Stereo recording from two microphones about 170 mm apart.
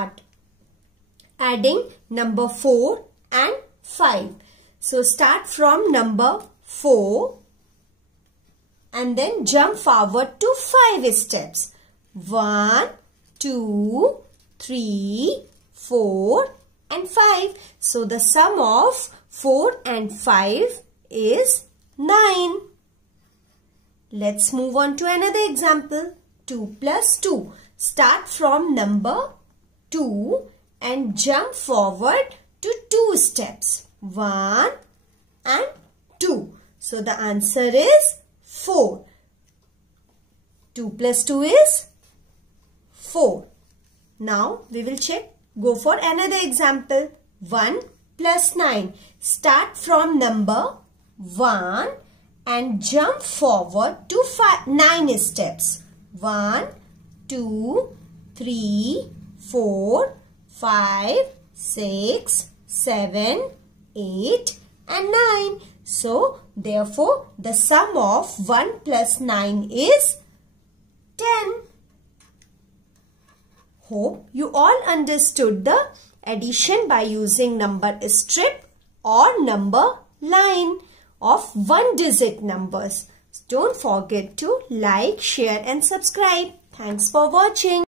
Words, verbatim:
Adding number four and five. So start from number four and then jump forward to five steps. one, two, three, four and five. So the sum of four and five is nine. Let's move on to another example. two plus two. Start from number two and jump forward to two steps. one and two. So the answer is four. two plus two is four. Now we will check. Go for another example. one plus nine. Start from number one and jump forward to five, nine steps. one, two, three, four, five, six, seven, eight and nine. So therefore the sum of one plus nine is ten. Hope you all understood the addition by using number strip or number line of one digit numbers. Don't forget to like, share and subscribe. Thanks for watching.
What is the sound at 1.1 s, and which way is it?
A woman's voice, 45° right (ahead or behind).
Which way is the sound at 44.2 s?
45° right (ahead or behind).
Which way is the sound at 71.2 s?
20° right (ahead or behind).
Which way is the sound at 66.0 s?
35° right (ahead or behind).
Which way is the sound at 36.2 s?
40° right (ahead or behind).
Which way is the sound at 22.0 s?
35° right (ahead or behind).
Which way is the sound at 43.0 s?
30° right (ahead or behind).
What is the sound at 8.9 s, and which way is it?
Speech, 35° right (ahead or behind).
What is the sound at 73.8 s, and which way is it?
A woman's voice, 35° right (ahead or behind).